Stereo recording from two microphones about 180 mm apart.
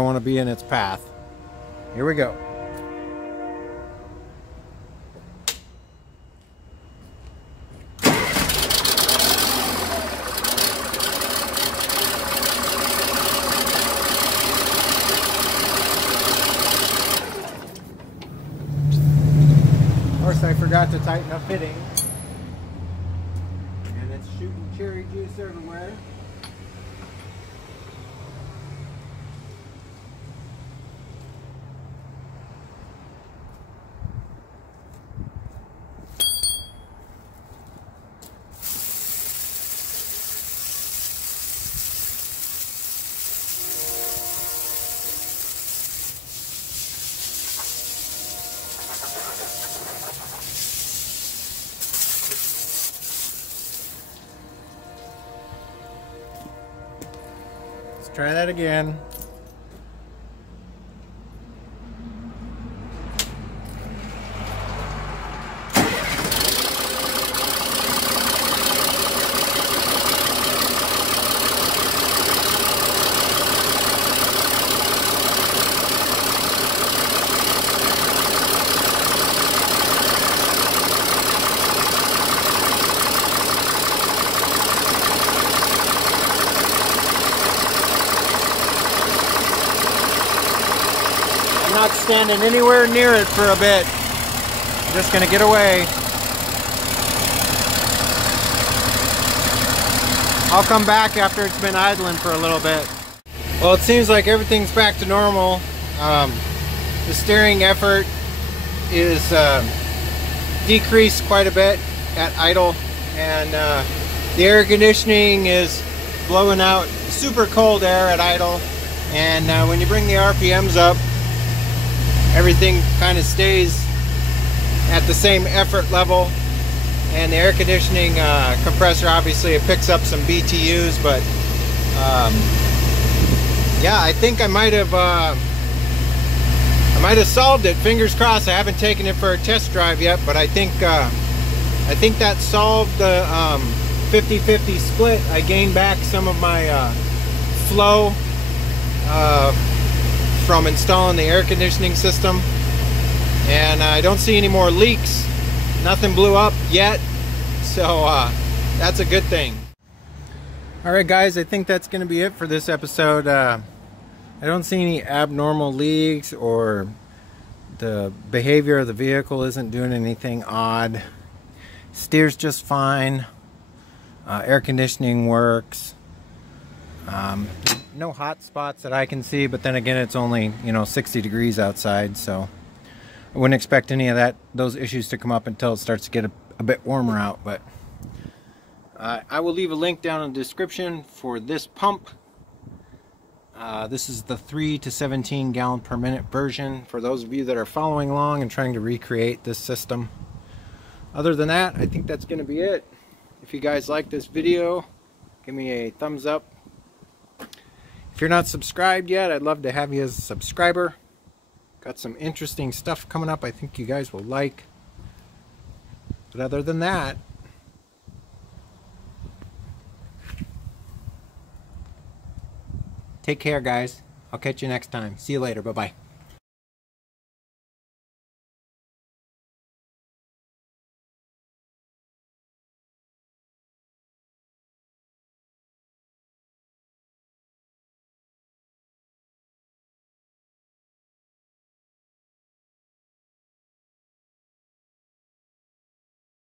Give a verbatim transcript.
I want to be in its path. Here we go. Of course, I forgot to tighten a fitting, and it's shooting cherry juice everywhere. Try that again. Not standing anywhere near it for a bit. I'm just gonna get away. I'll come back after it's been idling for a little bit. Well, it seems like everything's back to normal. Um, the steering effort is uh, decreased quite a bit at idle, and uh, the air conditioning is blowing out super cold air at idle, and uh, when you bring the R P Ms up, everything kind of stays at the same effort level, and the air conditioning uh, compressor, obviously it picks up some B T Us, but um, yeah, I think I might have uh, I might have solved it. Fingers crossed. I haven't taken it for a test drive yet, but I think uh, I think that solved the fifty fifty um, split. I gained back some of my uh, flow uh, from installing the air conditioning system, and I don't see any more leaks. Nothing blew up yet, so uh, that's a good thing. Alright guys, I think that's going to be it for this episode. Uh, I don't see any abnormal leaks, or the behavior of the vehicle isn't doing anything odd. Steers just fine. Uh, air conditioning works. Um, no hot spots that I can see, but then again, it's only, you know, sixty degrees outside, so I wouldn't expect any of that those issues to come up until it starts to get a, a bit warmer out. But uh, I will leave a link down in the description for this pump. Uh, this is the three to seventeen gallon per minute version for those of you that are following along and trying to recreate this system. Other than that, I think that's going to be it. If you guys like this video, give me a thumbs up. If you're not subscribed yet, I'd love to have you as a subscriber. Got some interesting stuff coming up I think you guys will like. But other than that, take care guys. I'll catch you next time. See you later. Bye-bye.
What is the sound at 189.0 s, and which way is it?
Speech, 5° left (ahead or behind).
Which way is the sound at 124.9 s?
5° right (ahead or behind).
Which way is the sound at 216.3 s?
Centre (ahead or behind).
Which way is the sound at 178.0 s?
10° right (ahead or behind).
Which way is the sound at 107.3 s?
5° right (ahead or behind).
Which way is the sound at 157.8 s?
5° right (ahead or behind).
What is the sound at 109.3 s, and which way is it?
Speech, 5° right (ahead or behind).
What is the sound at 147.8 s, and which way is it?
Speech, centre (ahead or behind).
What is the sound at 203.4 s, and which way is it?
Speech, 5° left (ahead or behind).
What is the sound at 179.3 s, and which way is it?
Speech, 5° right (ahead or behind).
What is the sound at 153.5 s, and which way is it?
Speech, 5° right (ahead or behind).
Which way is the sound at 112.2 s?
5° right (ahead or behind).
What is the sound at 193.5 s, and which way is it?
Speech, centre (ahead or behind).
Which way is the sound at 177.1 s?
10° left (ahead or behind).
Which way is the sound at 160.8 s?
15° left (ahead or behind).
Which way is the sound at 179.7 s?
5° left (ahead or behind).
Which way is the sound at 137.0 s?
5° right (ahead or behind).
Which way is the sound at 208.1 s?
5° left (ahead or behind).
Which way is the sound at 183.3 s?
5° left (ahead or behind).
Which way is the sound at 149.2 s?
5° right (ahead or behind).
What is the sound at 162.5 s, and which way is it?
Speech, 5° left (ahead or behind).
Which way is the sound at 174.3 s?
15° left (ahead or behind).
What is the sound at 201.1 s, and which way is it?
Speech, centre (ahead or behind).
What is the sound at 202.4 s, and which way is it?
Speech, 15° left (ahead or behind).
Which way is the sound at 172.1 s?
15° left (ahead or behind).